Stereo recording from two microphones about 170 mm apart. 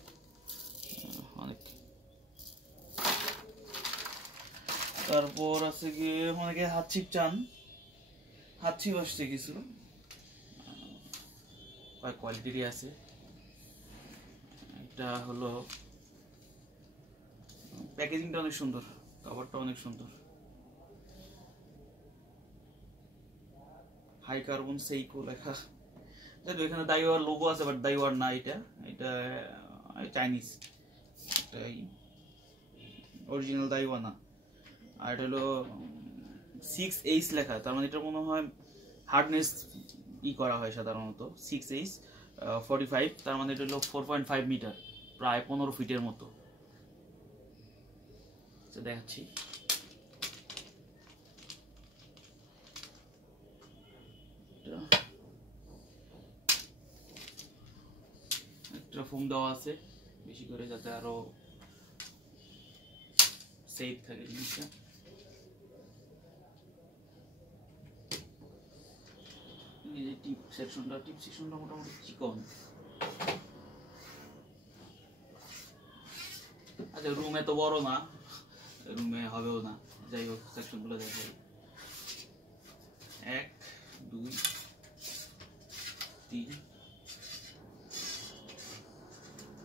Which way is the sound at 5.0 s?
35° right (ahead or behind).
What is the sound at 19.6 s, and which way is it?
Speech, 30° right (ahead or behind).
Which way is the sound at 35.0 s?
25° right (ahead or behind).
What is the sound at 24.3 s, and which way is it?
Speech, 25° right (ahead or behind).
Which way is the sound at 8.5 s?
30° right (ahead or behind).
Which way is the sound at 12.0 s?
20° right (ahead or behind).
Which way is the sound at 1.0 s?
30° right (ahead or behind).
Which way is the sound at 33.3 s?
25° right (ahead or behind).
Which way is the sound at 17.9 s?
15° right (ahead or behind).